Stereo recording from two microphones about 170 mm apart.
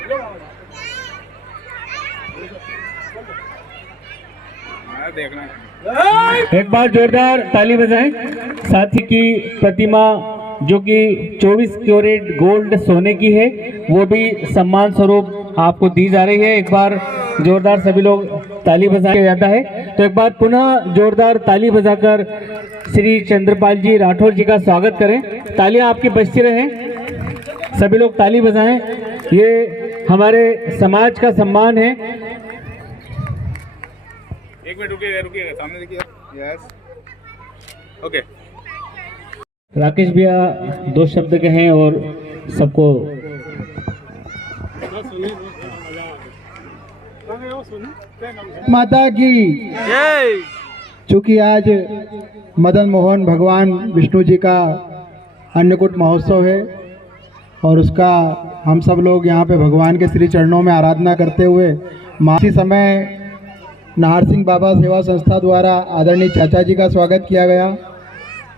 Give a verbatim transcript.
एक बार जोरदार ताली बजाएं। साथी की प्रतिमा जो कि चौबीस कैरेट गोल्ड सोने की है वो भी सम्मान स्वरूप आपको दी जा रही है। एक बार जोरदार सभी लोग ताली बजा के जाता है। तो एक बार पुनः जोरदार ताली बजाकर श्री चंद्रपाल जी राठौर जी का स्वागत करें। तालियां आपकी बजती रहें, सभी लोग ताली बजाएं। ये हमारे समाज का सम्मान है। एक मिनट रुकिएगा रुकिएगा सामने देखिए। Yes okay. राकेश भैया दो शब्द कहें और सबको माता की जय। चूँकि आज मदन मोहन भगवान विष्णु जी का अन्नकूट महोत्सव है और उसका हम सब लोग यहाँ पे भगवान के श्री चरणों में आराधना करते हुए इसी समय नाहर सिंह बाबा सेवा संस्था द्वारा आदरणीय चाचा जी का स्वागत किया गया।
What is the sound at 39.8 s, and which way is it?
A man's voice, 30° right (ahead or behind).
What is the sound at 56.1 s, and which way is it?
A man's voice, 25° right (ahead or behind).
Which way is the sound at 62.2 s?
45° right (ahead or behind).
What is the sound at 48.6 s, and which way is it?
A man's voice, 35° right (ahead or behind).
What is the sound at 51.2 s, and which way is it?
A man's voice, 30° right (ahead or behind).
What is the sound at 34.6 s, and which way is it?
Speech, 90° left.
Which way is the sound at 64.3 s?
30° right (ahead or behind).